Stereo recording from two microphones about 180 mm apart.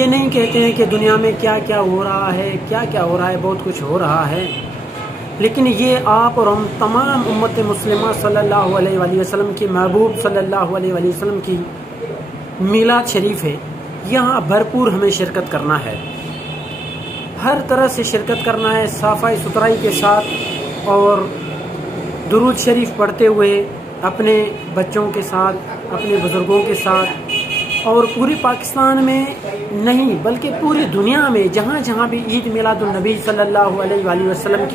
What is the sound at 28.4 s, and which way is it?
Speech, 15° left (ahead or behind).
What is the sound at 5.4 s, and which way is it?
Speech, 15° left (ahead or behind).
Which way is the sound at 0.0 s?
15° left (ahead or behind).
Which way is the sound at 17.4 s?
15° left (ahead or behind).